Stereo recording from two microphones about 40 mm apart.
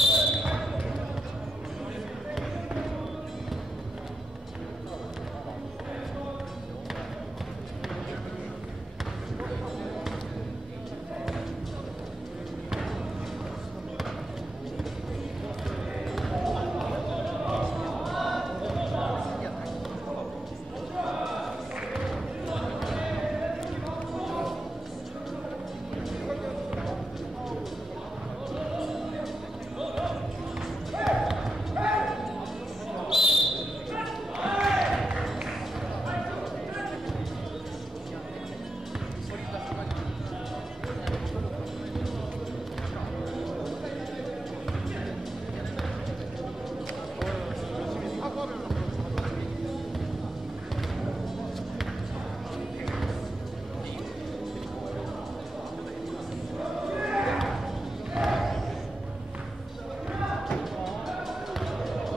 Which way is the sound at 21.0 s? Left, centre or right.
Centre.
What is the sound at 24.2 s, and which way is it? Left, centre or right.
Music, centre.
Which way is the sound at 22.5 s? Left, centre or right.
Centre.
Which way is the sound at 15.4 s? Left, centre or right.
Centre.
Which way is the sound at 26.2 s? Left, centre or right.
Centre.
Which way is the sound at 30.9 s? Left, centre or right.
Centre.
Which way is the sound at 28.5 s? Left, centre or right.
Centre.